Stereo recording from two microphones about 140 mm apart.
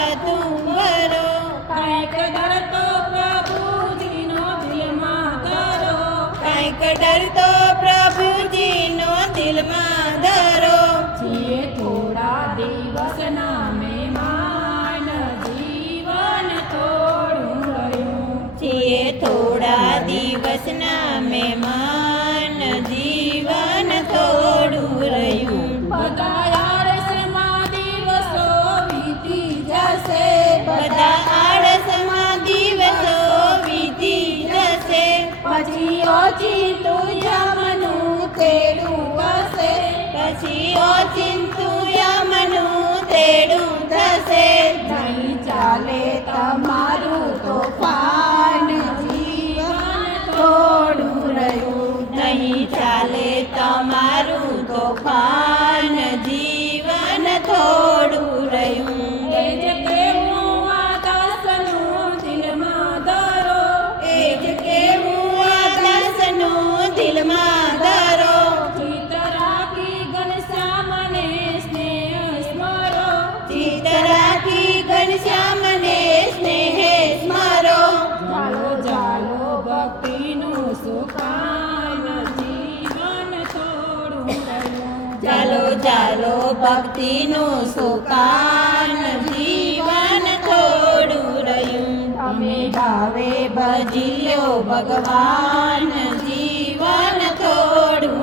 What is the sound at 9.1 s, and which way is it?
Music, 50° right (ahead or behind).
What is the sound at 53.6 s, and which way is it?
Mantra, 50° right (ahead or behind).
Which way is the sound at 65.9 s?
50° right (ahead or behind).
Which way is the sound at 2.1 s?
55° right (ahead or behind).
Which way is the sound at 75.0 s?
50° right (ahead or behind).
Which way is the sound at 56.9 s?
50° right (ahead or behind).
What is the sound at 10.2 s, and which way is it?
Chant, 55° right (ahead or behind).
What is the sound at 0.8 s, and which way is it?
Music, 50° right (ahead or behind).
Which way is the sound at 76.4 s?
50° right (ahead or behind).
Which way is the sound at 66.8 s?
50° right (ahead or behind).